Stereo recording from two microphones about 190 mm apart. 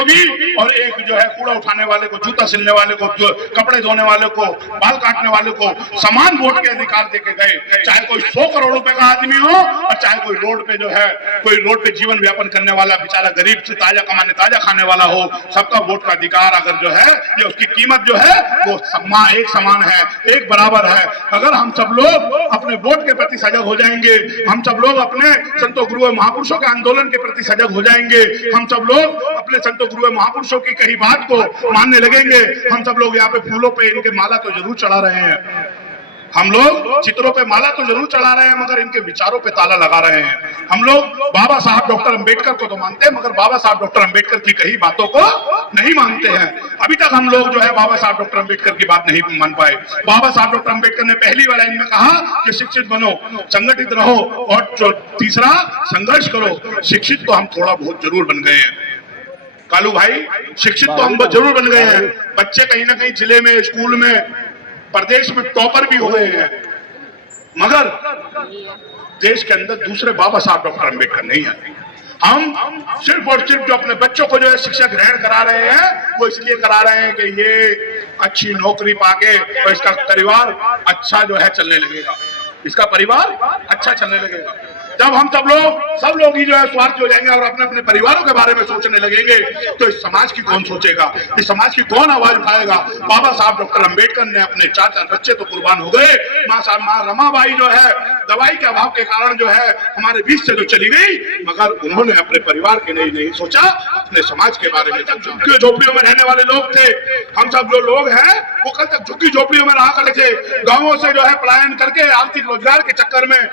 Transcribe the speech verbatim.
भी, और एक जो है कूड़ा उठाने वाले को, जूता सिलने वाले को, कपड़े धोने वाले को, बाल काटने वाले को समान वोट के अधिकार देके गए। चाहे कोई सौ करोड़ रुपए का आदमी हो और चाहे कोई रोड पे जो है कोई रोड पे जीवन व्यापन करने वाला बेचारा गरीब से ताजा कमाने ताजा खाने वाला हो, सबका वोट का अधिकार अगर जो है ये उसकी कीमत जो है वो समा, एक समान है, एक बराबर है। अगर हम सब लोग अपने वोट के प्रति सजग हो जाएंगे, हम सब लोग अपने संतों गुरुओं महापुरुषों के आंदोलन के प्रति सजग हो जाएंगे, हम सब लोग अपने संतों गुरुओं महापुरुषों की कही बात को मानने लगेंगे, हम सब लोग यहाँ पे फूलों पे इनके माला तो जरूर चढ़ा रहे हैं, हम लोग चित्रों पे माला तो जरूर चढ़ा रहे हैं, मगर इनके विचारों पे ताला लगा रहे हैं। हम लोग बाबा साहब डॉक्टर अंबेडकर को तो मानते हैं, मगर बाबा साहब डॉक्टर अंबेडकर की कही बातों को नहीं मानते हैं। अभी तक हम लोग जो है बाबा साहब डॉक्टर अंबेडकर की बात नहीं मान पाए। बाबा साहब डॉक्टर अंबेडकर ने पहली वाला इनमें कहा कि शिक्षित बनो, संगठित रहो, और जो तीसरा संघर्ष करो। शिक्षित तो हम थोड़ा बहुत जरूर बन गए हैं कालू भाई, शिक्षित तो हम जरूर बन गए हैं। बच्चे कहीं ना कहीं जिले में, स्कूल में, प्रदेश में टॉपर भी हो गए हैं, मगर देश के अंदर दूसरे बाबा साहब डॉक्टर अंबेडकर नहीं है। हम सिर्फ और सिर्फ जो अपने बच्चों को जो है शिक्षा ग्रहण करा रहे हैं वो इसलिए करा रहे हैं कि ये अच्छी नौकरी पाके और इसका परिवार अच्छा जो है चलने लगेगा, इसका परिवार अच्छा चलने लगेगा। जब हम सब लोग सब लोग ही जो है स्वार्थी हो जाएंगे और अपने अपने परिवारों के बारे में सोचने लगेंगे तो इस समाज की कौन सोचेगा, इस समाज की कौन आवाज उठाएगा। बाबा साहब डॉक्टर अंबेडकर ने अपने चार चार बच्चे तो कुर्बान हो गए, माँ साहब माँ रमाबाई जो है दवाई के अभाव के कारण जो है हमारे बीच से जो चली गई, मगर उन्होंने अपने परिवार के लिए नहीं सोचा, अपने समाज के बारे में। झुग्गी झोपड़ियों में रहने वाले लोग थे, हम सब जो लोग हैं वो कल तक झुग्गी झोपड़ियों में रहा करते थे, गाँवों से जो है पलायन करके आर्थिक रोजगार के चक्कर में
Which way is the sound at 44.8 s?
25° right (ahead or behind).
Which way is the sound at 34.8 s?
25° right (ahead or behind).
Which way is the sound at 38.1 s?
25° right (ahead or behind).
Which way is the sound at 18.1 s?
25° right (ahead or behind).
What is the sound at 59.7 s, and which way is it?
A man's voice, 25° right (ahead or behind).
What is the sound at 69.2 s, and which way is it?
A man's voice, 25° right (ahead or behind).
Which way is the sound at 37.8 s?
45° right (ahead or behind).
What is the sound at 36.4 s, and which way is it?
A man's voice, 25° right (ahead or behind).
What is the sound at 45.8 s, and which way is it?
A man's voice, 25° right (ahead or behind).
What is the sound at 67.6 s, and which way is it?
A man's voice, 25° right (ahead or behind).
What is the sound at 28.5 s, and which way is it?
A man's voice, 25° right (ahead or behind).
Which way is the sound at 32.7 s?
45° right (ahead or behind).